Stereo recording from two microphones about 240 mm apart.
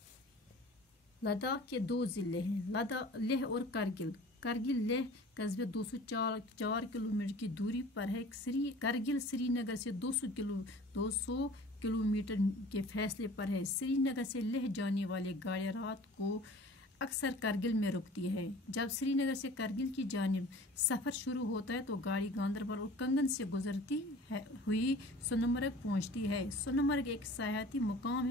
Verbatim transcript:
लद्दाख के दो ज़िले हैं, लद्दाख लेह और करगिल। करगिल लेह कस्बे दो सौ चार चार किलोमीटर की दूरी पर है। श्री करगिल श्रीनगर से दो सौ किलो दो सौ किलोमीटर के फासले पर है। श्रीनगर से लेह जाने वाली गाड़ियाँ रात को अक्सर करगिल में रुकती है। जब श्रीनगर से करगिल की जानिब सफ़र शुरू होता है तो गाड़ी गांदरबल और कंगन से गुजरती है हुई सोनमर्ग पहुंचती है। सोनमर्ग एक सयाहती मुकाम है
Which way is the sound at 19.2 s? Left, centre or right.
Left.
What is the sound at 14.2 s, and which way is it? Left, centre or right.
Speech, left.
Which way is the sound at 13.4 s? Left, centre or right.
Left.